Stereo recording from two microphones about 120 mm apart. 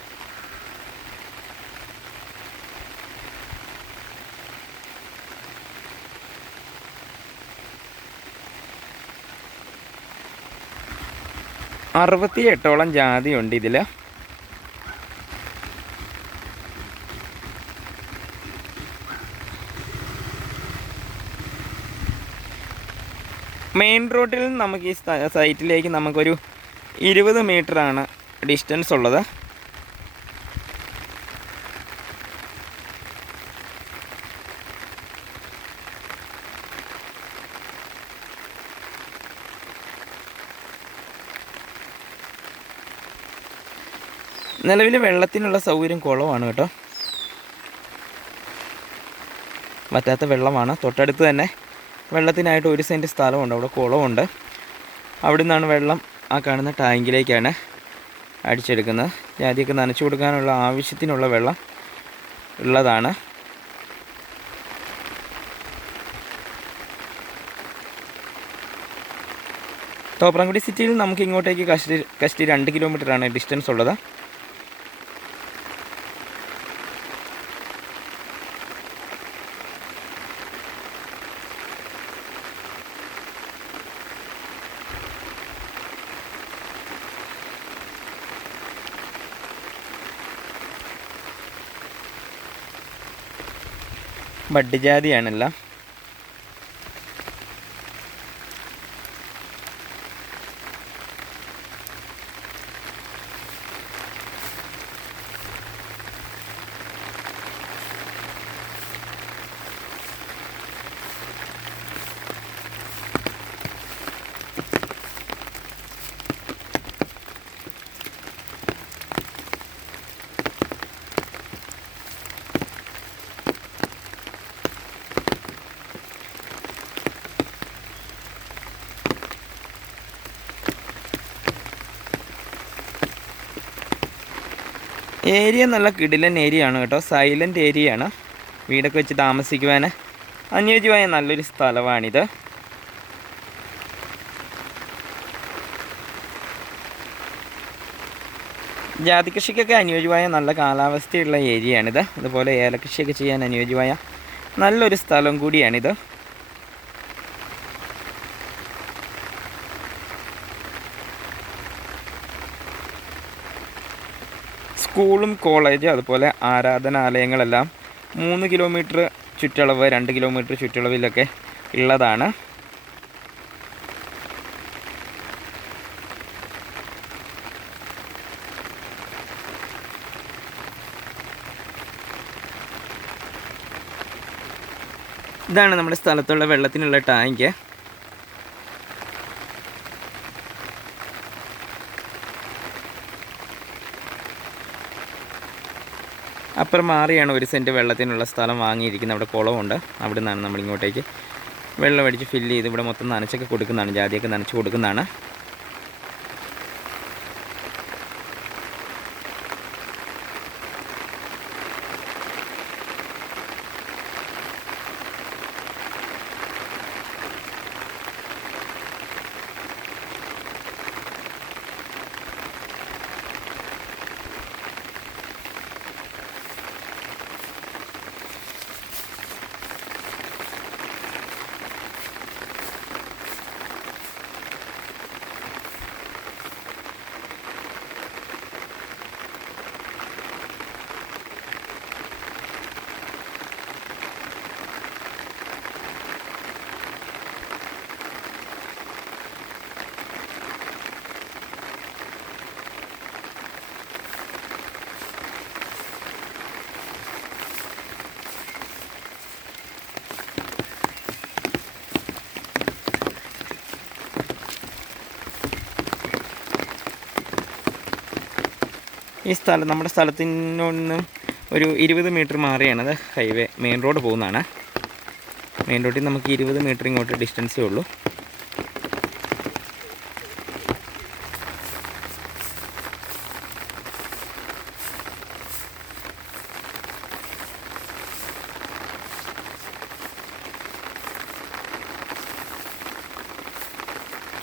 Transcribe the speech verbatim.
അറുപത്തി എട്ടോളം ജാതിയുണ്ട് ഇതിൽ. മെയിൻ റോഡിൽ നമുക്ക് ഈ സൈറ്റിലേക്ക് നമുക്കൊരു ഇരുപത് മീറ്ററാണ് ഡിസ്റ്റൻസ് ഉള്ളത്. നിലവിൽ വെള്ളത്തിനുള്ള സൗകര്യം കുറവാണ് കേട്ടോ, പറ്റാത്ത വെള്ളമാണ്. തൊട്ടടുത്ത് തന്നെ വെള്ളത്തിനായിട്ട് ഒരു സെൻറ്റ് സ്ഥലമുണ്ട്, അവിടെ കുളമുണ്ട്. അവിടെ നിന്നാണ് വെള്ളം ആ കാണുന്ന ടാങ്കിലേക്കാണ് അടിച്ചെടുക്കുന്നത്. ജാതിയൊക്കെ നനച്ചു കൊടുക്കാനുള്ള ആവശ്യത്തിനുള്ള വെള്ളം ഉള്ളതാണ്. തോപ്രാംകുടി സിറ്റിയിൽ നമുക്ക് ഇങ്ങോട്ടേക്ക് കഷ്ടി കഷ്ടി രണ്ട് കിലോമീറ്ററാണ് ഡിസ്റ്റൻസ് ഉള്ളത്. ബഡ് ജാതിയാണെല്ലാം. ഏരിയ നല്ല കിടിലൻ ഏരിയ ആണ് കേട്ടോ, സൈലൻ്റ് ഏരിയയാണ്. വീടൊക്കെ വെച്ച് താമസിക്കുവാൻ അനുയോജ്യമായ നല്ലൊരു സ്ഥലമാണിത്. ജാതി കൃഷിക്കൊക്കെ അനുയോജ്യമായ നല്ല കാലാവസ്ഥയുള്ള ഏരിയയാണിത്. അതുപോലെ ഏലകൃഷിയൊക്കെ ചെയ്യാൻ അനുയോജ്യമായ നല്ലൊരു സ്ഥലം കൂടിയാണിത്. സ്കൂളും കോളേജ് അതുപോലെ ആരാധനാലയങ്ങളെല്ലാം മൂന്ന് കിലോമീറ്റർ ചുറ്റളവ് രണ്ട് കിലോമീറ്റർ ചുറ്റളവിലൊക്കെ ഉള്ളതാണ്. ഇതാണ് നമ്മുടെ സ്ഥലത്തുള്ള വെള്ളത്തിനുള്ള ടാങ്ക്. അപ്പുറം മാറിയാണ് ഒരു സെൻറ്റ് വെള്ളത്തിനുള്ള സ്ഥലം വാങ്ങിയിരിക്കുന്നത്. അവിടെ കുളമുണ്ട്, അവിടെ നിന്നാണ് നമ്മളിങ്ങോട്ടേക്ക് വെള്ളം അടിച്ച് ഫില്ല് ചെയ്ത് ഇവിടെ മൊത്തം നനച്ചൊക്കെ കൊടുക്കുന്നതാണ്, ജാതിയൊക്കെ നനച്ച് കൊടുക്കുന്നതാണ്. ഈ സ്ഥലം നമ്മുടെ സ്ഥലത്തിനൊന്നും ഒരു ഇരുപത് മീറ്റർ മാറിയാണത് ഹൈവേ മെയിൻ റോഡ് പോകുന്നതാണ്. മെയിൻ റോഡിൽ നമുക്ക് ഇരുപത് മീറ്റർ ഇങ്ങോട്ട് ഡിസ്റ്റൻസേ ഉള്ളൂ.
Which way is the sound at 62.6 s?
15° left (ahead or behind).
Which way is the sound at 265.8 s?
35° left (ahead or behind).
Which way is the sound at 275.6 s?
10° left (ahead or behind).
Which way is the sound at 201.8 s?
15° left (ahead or behind).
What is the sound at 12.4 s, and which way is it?
Speech, 10° left (ahead or behind).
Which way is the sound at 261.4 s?
30° right (ahead or behind).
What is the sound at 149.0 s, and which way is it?
Speech, 15° left (ahead or behind).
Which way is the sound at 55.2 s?
10° left (ahead or behind).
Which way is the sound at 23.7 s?
5° left (ahead or behind).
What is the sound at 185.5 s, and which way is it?
Speech, 10° left (ahead or behind).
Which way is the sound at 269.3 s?
5° left (ahead or behind).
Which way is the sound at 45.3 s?
Centre (ahead or behind).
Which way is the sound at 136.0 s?
5° left (ahead or behind).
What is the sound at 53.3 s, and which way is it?
Speech, 10° right (ahead or behind).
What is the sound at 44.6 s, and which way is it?
Speech, centre (ahead or behind).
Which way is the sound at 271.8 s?
5° left (ahead or behind).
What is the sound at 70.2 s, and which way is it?
Speech, 15° left (ahead or behind).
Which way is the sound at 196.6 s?
20° left (ahead or behind).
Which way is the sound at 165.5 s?
15° left (ahead or behind).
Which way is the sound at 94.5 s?
10° left (ahead or behind).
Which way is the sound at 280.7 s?
30° left (ahead or behind).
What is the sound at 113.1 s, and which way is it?
Walk, 20° left (ahead or behind).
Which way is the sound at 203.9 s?
15° left (ahead or behind).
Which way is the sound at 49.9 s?
Centre (ahead or behind).